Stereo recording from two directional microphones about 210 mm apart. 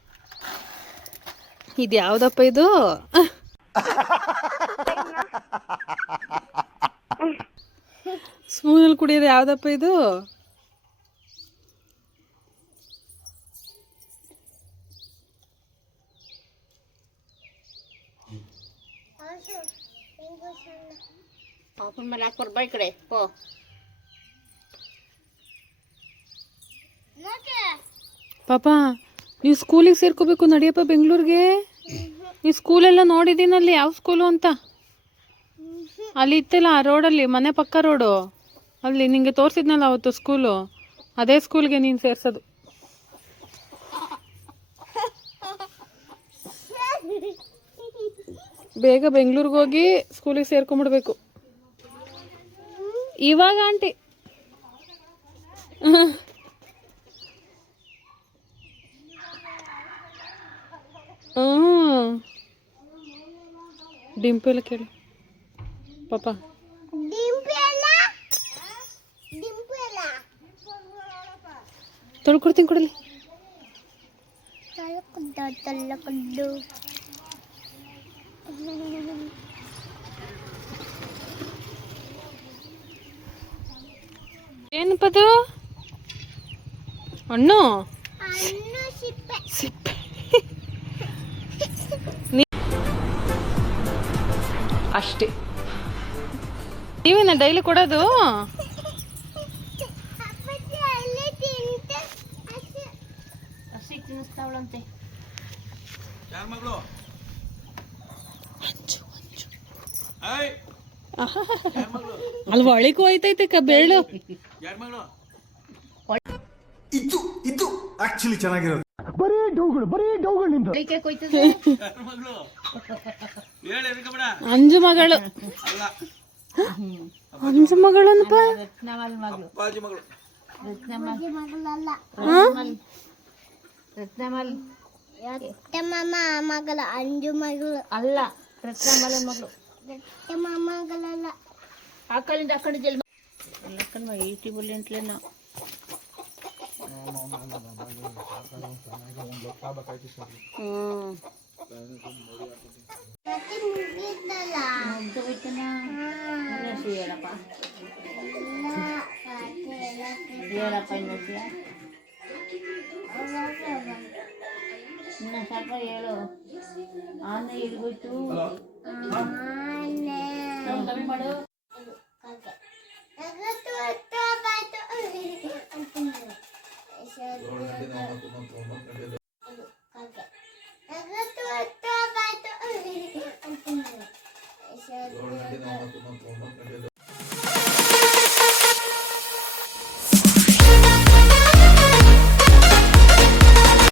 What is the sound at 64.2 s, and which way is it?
Speech, 5° left (ahead or behind).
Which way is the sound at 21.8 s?
50° left (ahead or behind).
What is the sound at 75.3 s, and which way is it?
Speech, 5° right (ahead or behind).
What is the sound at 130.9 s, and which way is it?
A child's voice, 20° right (ahead or behind).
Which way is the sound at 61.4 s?
15° left (ahead or behind).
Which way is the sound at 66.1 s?
5° left (ahead or behind).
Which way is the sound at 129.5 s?
10° left (ahead or behind).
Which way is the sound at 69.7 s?
15° right (ahead or behind).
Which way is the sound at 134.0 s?
15° right (ahead or behind).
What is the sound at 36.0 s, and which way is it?
Speech, centre (ahead or behind).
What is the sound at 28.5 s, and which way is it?
Speech, centre (ahead or behind).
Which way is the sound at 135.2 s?
5° left (ahead or behind).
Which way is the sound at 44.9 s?
10° right (ahead or behind).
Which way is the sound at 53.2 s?
10° left (ahead or behind).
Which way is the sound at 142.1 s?
40° right (ahead or behind).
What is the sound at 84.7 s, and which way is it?
Speech, centre (ahead or behind).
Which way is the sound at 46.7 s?
10° left (ahead or behind).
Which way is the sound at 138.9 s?
15° right (ahead or behind).